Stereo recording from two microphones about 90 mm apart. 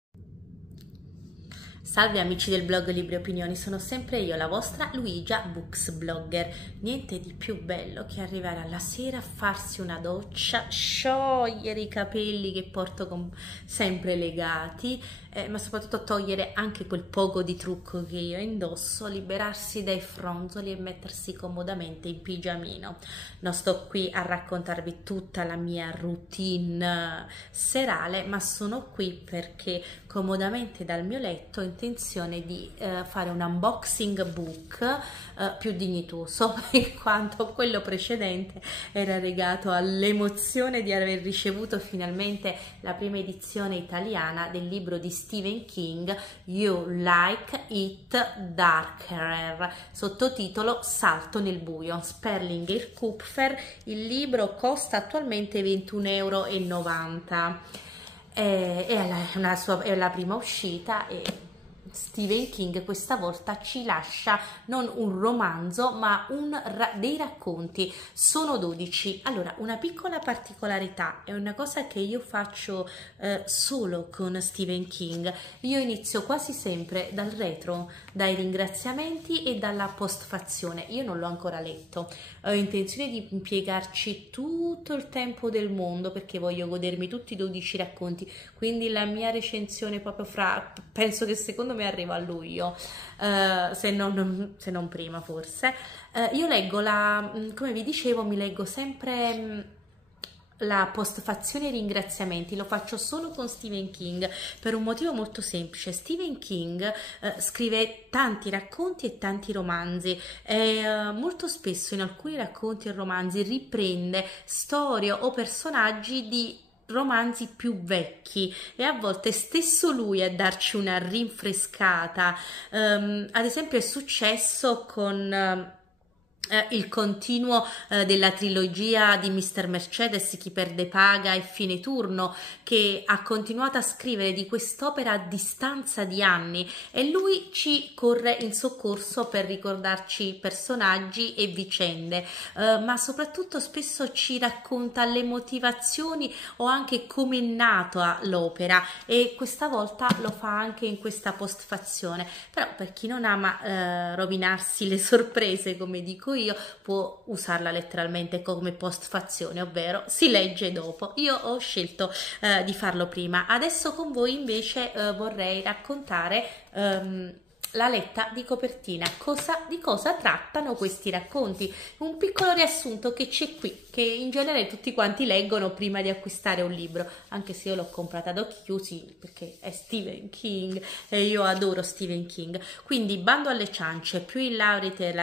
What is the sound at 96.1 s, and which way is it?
A woman's voice, 40° right (ahead or behind).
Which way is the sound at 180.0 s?
30° right (ahead or behind).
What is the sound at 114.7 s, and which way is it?
A woman's voice, 20° right (ahead or behind).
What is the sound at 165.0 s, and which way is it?
A woman's voice, 35° right (ahead or behind).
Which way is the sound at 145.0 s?
35° right (ahead or behind).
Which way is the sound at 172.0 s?
40° right (ahead or behind).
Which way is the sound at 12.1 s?
15° right (ahead or behind).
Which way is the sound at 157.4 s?
25° right (ahead or behind).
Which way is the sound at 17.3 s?
5° right (ahead or behind).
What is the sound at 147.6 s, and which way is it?
A woman's voice, 25° right (ahead or behind).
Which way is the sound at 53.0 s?
Centre (ahead or behind).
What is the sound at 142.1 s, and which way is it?
A woman's voice, 35° right (ahead or behind).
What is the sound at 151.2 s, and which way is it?
A woman's voice, 25° right (ahead or behind).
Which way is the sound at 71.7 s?
40° right (ahead or behind).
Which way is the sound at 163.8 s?
10° right (ahead or behind).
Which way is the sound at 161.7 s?
5° right (ahead or behind).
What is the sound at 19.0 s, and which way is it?
A woman's voice, 35° right (ahead or behind).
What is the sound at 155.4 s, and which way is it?
A woman's voice, 30° right (ahead or behind).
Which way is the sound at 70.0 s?
15° right (ahead or behind).